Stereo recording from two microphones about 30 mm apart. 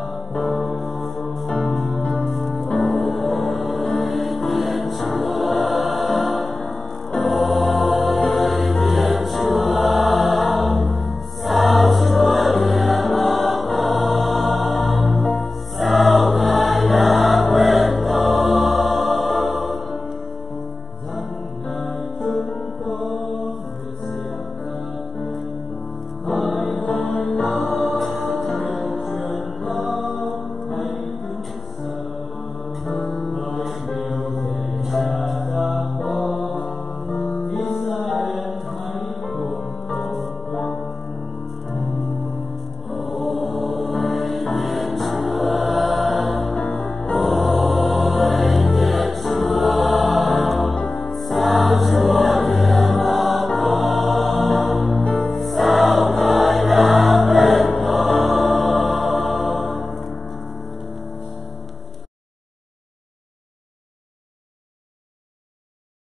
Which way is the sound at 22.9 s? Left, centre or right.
Centre.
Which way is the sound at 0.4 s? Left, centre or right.
Centre.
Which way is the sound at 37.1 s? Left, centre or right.
Left.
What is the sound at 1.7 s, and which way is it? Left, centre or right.
Music, centre.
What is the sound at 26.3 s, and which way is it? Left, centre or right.
Music, centre.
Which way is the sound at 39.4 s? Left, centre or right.
Centre.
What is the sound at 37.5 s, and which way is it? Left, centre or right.
Music, centre.